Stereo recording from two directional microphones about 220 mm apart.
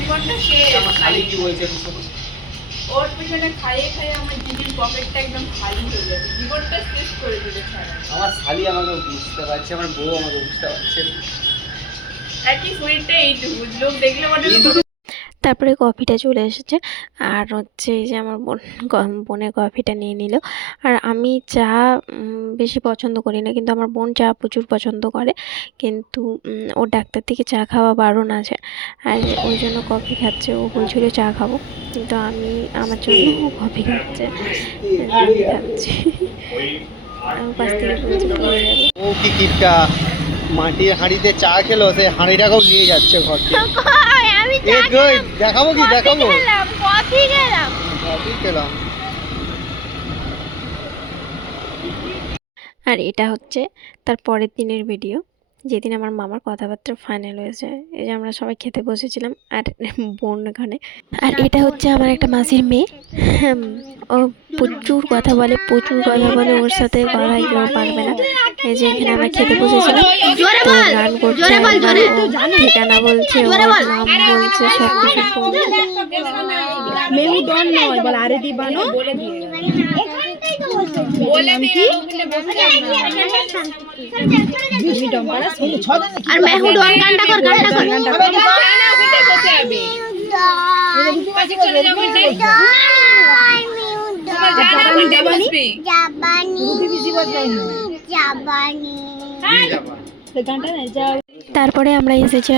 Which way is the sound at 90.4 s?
5° left (ahead or behind).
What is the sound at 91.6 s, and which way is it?
A woman's voice, 35° right (ahead or behind).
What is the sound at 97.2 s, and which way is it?
Speech, 10° right (ahead or behind).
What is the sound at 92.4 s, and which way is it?
Cat, 5° left (ahead or behind).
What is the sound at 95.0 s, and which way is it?
A woman's voice, 40° right (ahead or behind).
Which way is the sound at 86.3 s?
5° left (ahead or behind).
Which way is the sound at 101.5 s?
55° right (ahead or behind).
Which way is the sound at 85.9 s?
15° right (ahead or behind).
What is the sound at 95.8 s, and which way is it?
A woman's voice, 5° left (ahead or behind).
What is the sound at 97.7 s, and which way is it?
Child singing, 5° left (ahead or behind).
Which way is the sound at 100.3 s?
25° left (ahead or behind).